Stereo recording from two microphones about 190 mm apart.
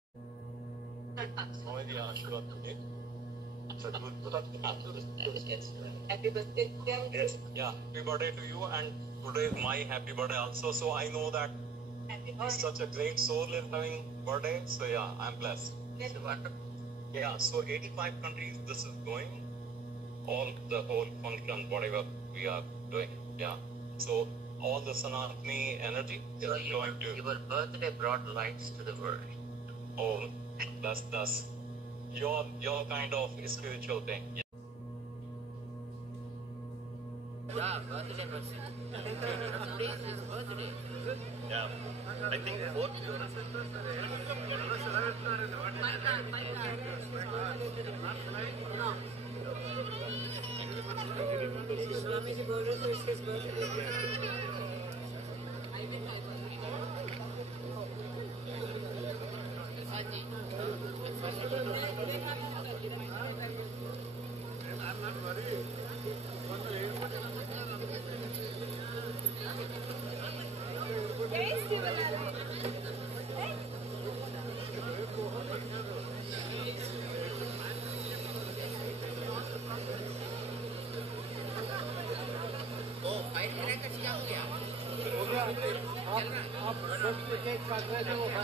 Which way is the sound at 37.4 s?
35° right (ahead or behind).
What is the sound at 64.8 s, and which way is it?
Vehicle, 35° right (ahead or behind).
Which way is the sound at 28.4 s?
50° right (ahead or behind).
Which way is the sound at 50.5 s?
35° right (ahead or behind).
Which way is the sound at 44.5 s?
35° right (ahead or behind).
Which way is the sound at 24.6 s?
50° right (ahead or behind).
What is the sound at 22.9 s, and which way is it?
Speech, 50° right (ahead or behind).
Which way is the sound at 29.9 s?
50° right (ahead or behind).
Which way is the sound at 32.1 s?
50° right (ahead or behind).